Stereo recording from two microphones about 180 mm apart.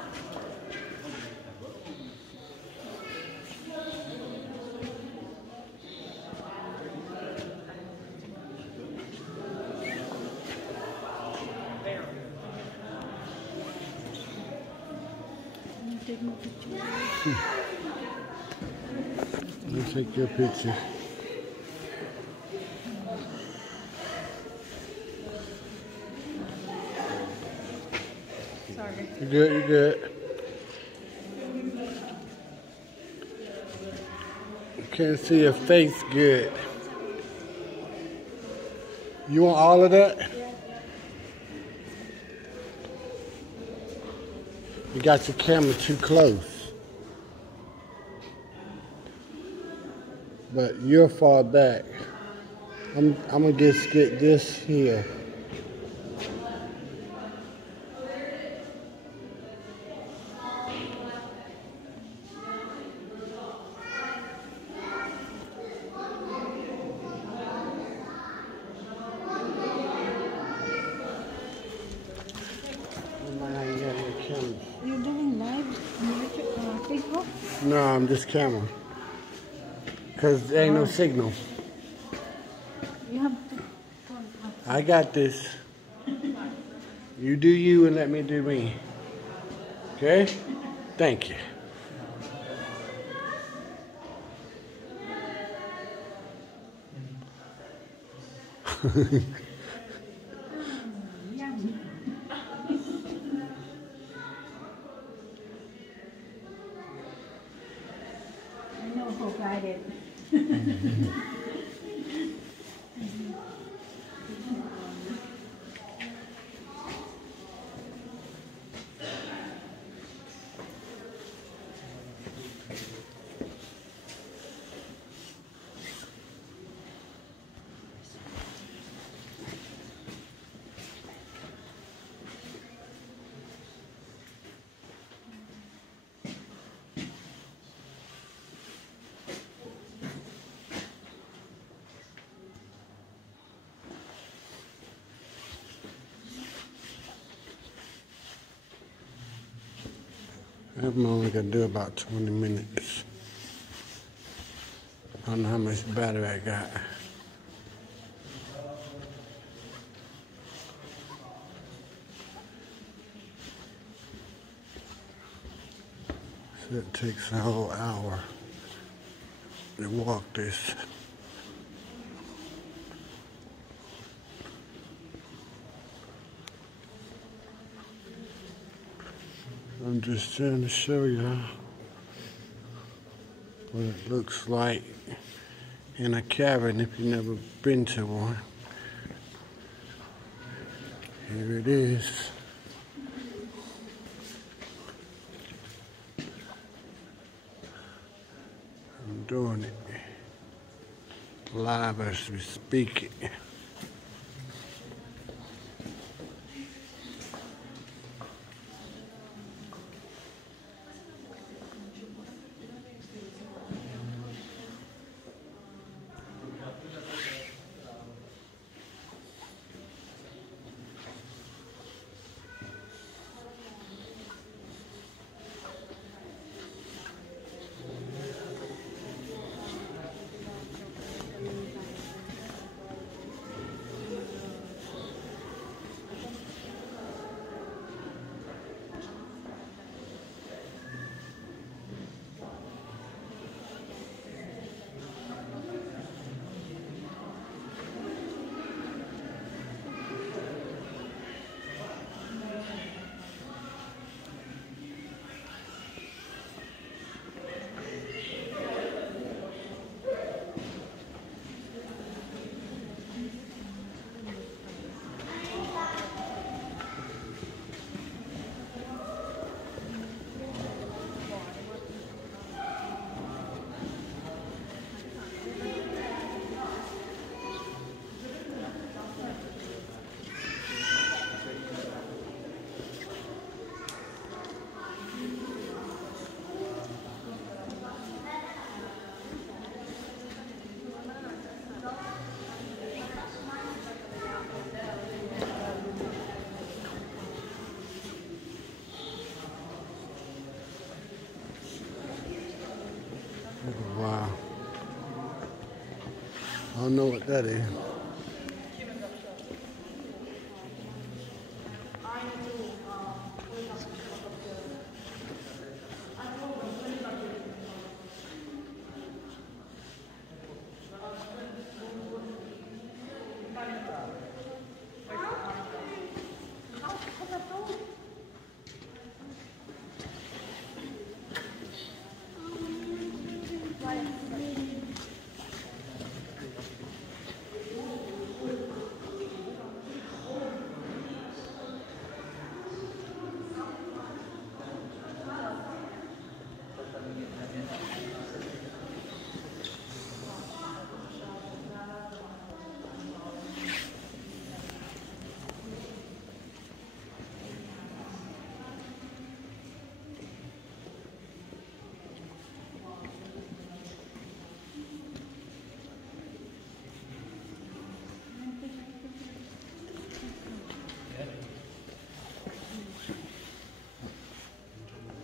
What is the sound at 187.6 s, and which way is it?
Speech, 10° right (ahead or behind).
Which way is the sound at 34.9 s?
40° right (ahead or behind).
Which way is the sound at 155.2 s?
20° right (ahead or behind).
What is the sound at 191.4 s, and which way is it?
Speech, 20° right (ahead or behind).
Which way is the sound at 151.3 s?
20° right (ahead or behind).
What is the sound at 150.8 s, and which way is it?
Speech, 30° right (ahead or behind).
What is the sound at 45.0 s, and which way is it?
A man's voice, 30° right (ahead or behind).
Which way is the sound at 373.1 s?
55° left (ahead or behind).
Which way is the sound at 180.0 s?
15° right (ahead or behind).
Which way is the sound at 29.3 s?
35° right (ahead or behind).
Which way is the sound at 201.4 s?
5° left (ahead or behind).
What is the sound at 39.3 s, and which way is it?
A man's voice, 40° right (ahead or behind).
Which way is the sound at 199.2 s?
10° right (ahead or behind).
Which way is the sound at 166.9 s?
20° right (ahead or behind).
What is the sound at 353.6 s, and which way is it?
Zipper, 40° left (ahead or behind).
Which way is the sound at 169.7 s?
15° right (ahead or behind).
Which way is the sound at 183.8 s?
15° right (ahead or behind).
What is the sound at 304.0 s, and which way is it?
Music, 10° right (ahead or behind).